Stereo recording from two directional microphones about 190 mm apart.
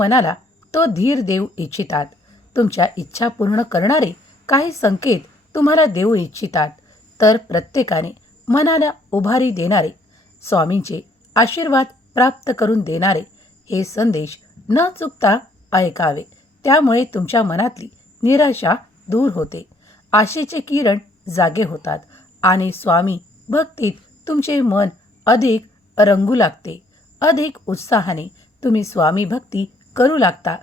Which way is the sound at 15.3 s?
15° left (ahead or behind).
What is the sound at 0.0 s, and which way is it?
A woman's voice, 15° left (ahead or behind).